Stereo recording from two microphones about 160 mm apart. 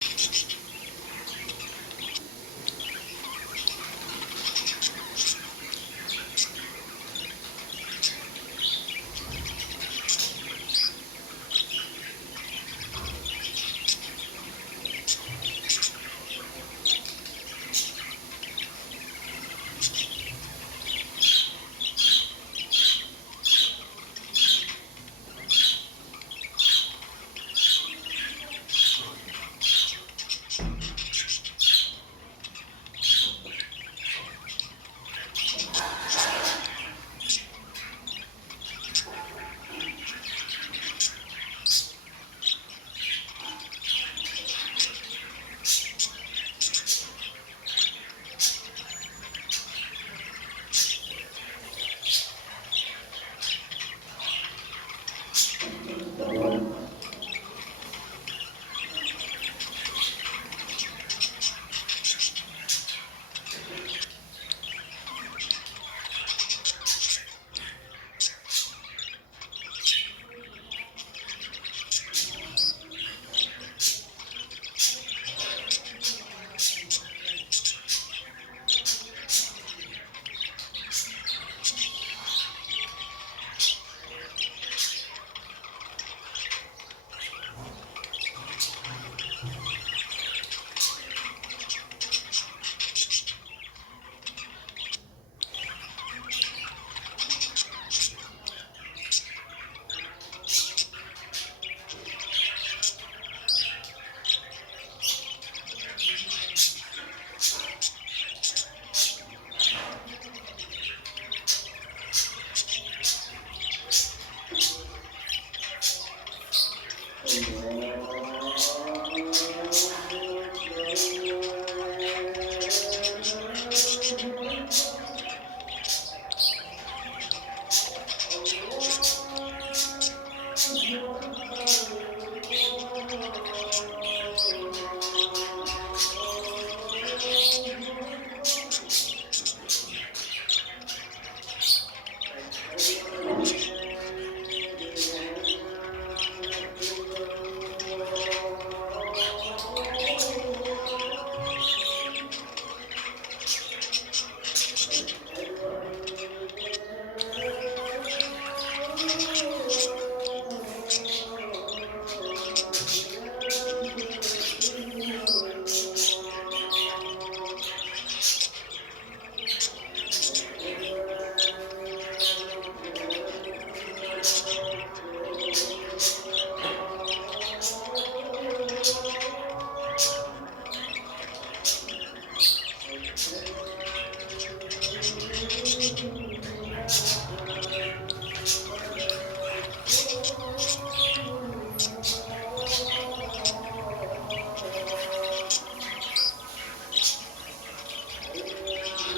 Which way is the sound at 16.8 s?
55° left (ahead or behind).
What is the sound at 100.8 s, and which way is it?
Bird, 55° left (ahead or behind).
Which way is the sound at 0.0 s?
55° left (ahead or behind).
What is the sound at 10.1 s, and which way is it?
Bird, 55° left (ahead or behind).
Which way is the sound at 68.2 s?
55° left (ahead or behind).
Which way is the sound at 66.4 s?
55° left (ahead or behind).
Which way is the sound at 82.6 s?
55° left (ahead or behind).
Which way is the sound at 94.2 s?
55° left (ahead or behind).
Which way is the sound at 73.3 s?
55° left (ahead or behind).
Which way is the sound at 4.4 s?
55° left (ahead or behind).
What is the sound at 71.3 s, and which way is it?
Chirp, 55° left (ahead or behind).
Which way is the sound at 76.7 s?
55° left (ahead or behind).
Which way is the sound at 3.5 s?
55° left (ahead or behind).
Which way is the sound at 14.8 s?
55° left (ahead or behind).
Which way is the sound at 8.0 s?
55° left (ahead or behind).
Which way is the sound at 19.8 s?
55° left (ahead or behind).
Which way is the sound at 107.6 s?
55° left (ahead or behind).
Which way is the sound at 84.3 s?
55° left (ahead or behind).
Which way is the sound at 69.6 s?
55° left (ahead or behind).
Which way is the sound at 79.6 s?
55° left (ahead or behind).